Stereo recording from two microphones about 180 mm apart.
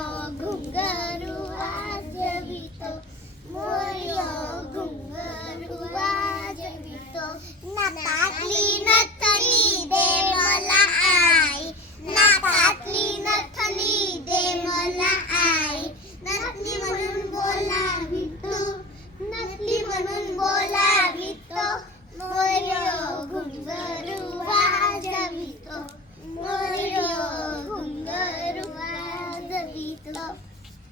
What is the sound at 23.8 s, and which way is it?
Child singing, 25° left (ahead or behind).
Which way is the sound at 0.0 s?
5° left (ahead or behind).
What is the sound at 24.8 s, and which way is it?
Child singing, 15° left (ahead or behind).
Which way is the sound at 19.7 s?
20° left (ahead or behind).